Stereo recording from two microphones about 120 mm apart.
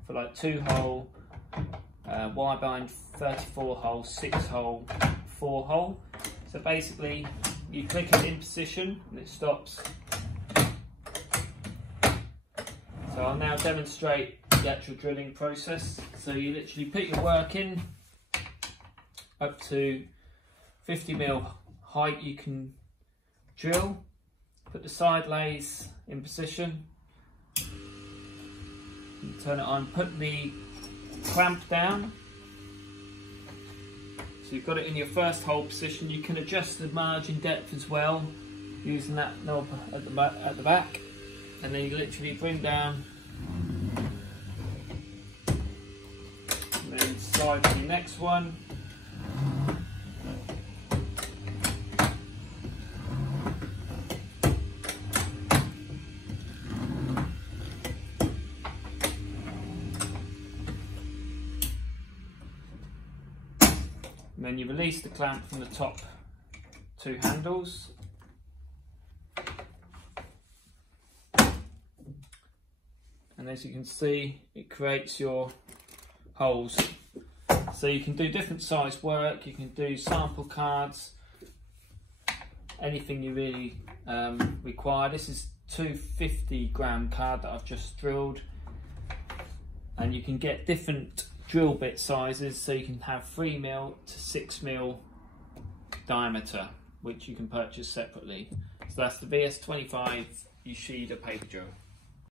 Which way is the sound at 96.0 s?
65° right (ahead or behind).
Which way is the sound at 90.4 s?
65° right (ahead or behind).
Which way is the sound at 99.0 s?
50° right (ahead or behind).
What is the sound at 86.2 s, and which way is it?
Speech, 60° right (ahead or behind).